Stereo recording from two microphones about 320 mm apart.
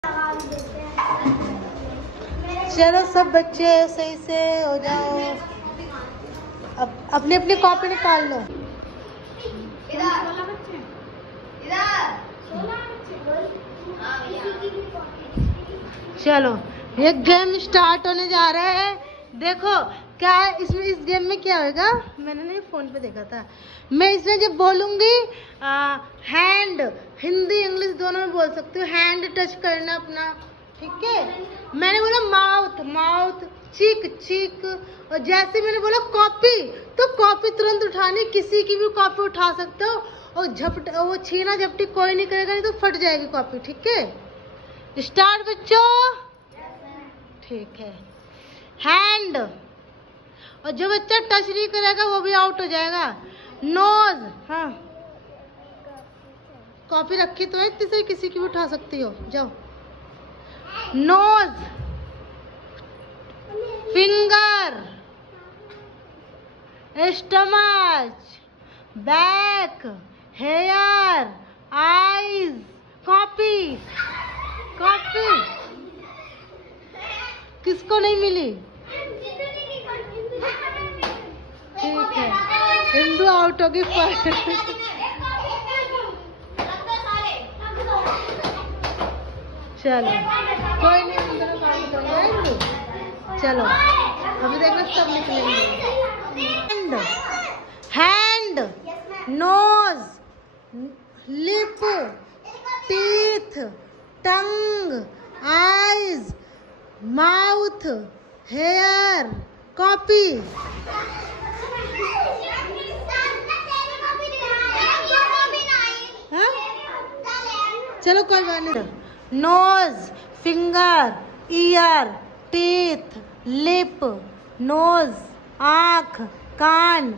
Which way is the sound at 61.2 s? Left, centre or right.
Centre.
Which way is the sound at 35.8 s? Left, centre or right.
Centre.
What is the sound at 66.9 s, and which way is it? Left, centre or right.
A child's voice, centre.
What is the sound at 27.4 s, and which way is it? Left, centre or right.
Speech, centre.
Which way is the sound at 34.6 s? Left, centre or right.
Centre.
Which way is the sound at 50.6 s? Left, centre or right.
Centre.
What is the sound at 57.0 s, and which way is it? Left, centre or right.
A woman's voice, centre.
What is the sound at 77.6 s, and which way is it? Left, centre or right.
A child's voice, centre.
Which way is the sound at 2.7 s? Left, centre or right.
Centre.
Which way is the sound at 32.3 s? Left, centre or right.
Right.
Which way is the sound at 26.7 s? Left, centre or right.
Right.